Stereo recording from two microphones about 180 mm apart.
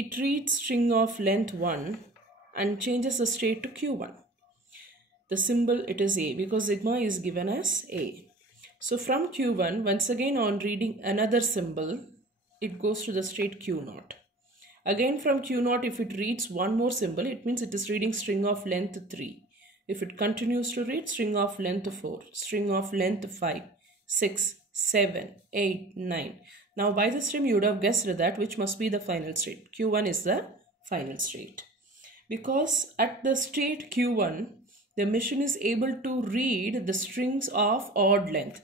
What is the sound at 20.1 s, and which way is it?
Speech, 55° right (ahead or behind).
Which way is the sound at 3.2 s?
55° right (ahead or behind).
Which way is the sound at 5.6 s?
50° right (ahead or behind).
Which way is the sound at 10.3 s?
55° right (ahead or behind).